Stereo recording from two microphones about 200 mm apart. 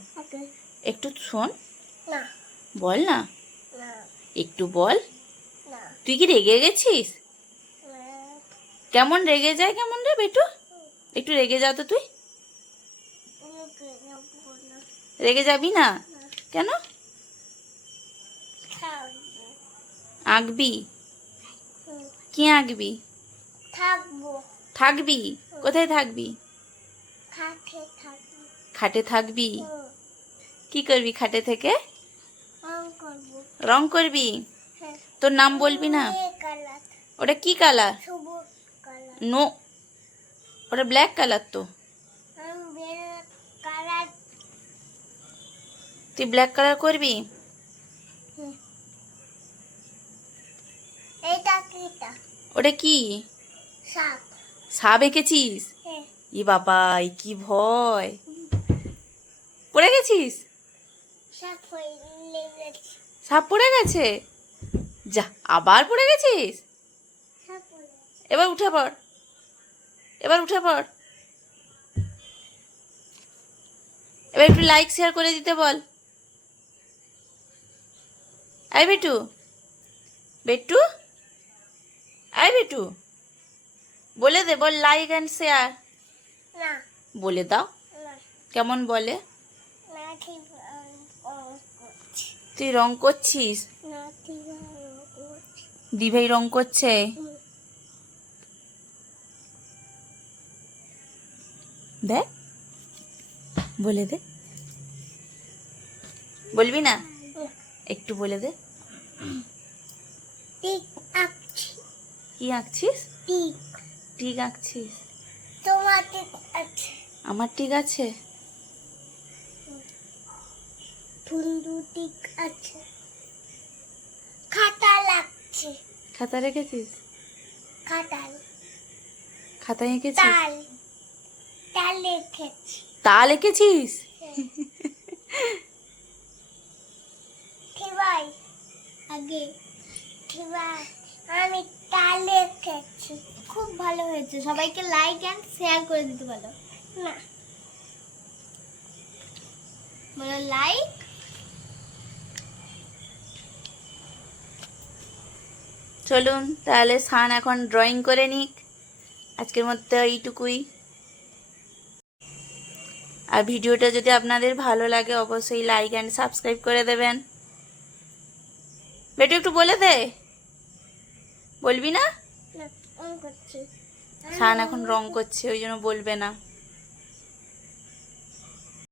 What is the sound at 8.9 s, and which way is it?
Speech, 5° left (ahead or behind).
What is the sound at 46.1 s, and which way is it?
Speech, centre (ahead or behind).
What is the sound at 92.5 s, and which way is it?
A woman's voice, 5° right (ahead or behind).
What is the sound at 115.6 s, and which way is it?
Child singing, 20° right (ahead or behind).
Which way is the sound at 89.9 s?
10° right (ahead or behind).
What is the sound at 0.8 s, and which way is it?
Speech, centre (ahead or behind).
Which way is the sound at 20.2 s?
Centre (ahead or behind).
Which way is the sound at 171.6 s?
5° left (ahead or behind).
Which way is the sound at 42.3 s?
10° right (ahead or behind).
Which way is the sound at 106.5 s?
Centre (ahead or behind).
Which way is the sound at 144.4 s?
5° right (ahead or behind).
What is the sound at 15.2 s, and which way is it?
Speech, 5° left (ahead or behind).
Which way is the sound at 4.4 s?
5° left (ahead or behind).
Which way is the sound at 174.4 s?
5° left (ahead or behind).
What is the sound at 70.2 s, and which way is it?
A woman's voice, centre (ahead or behind).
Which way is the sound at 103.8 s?
10° right (ahead or behind).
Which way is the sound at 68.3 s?
Centre (ahead or behind).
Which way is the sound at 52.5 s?
Centre (ahead or behind).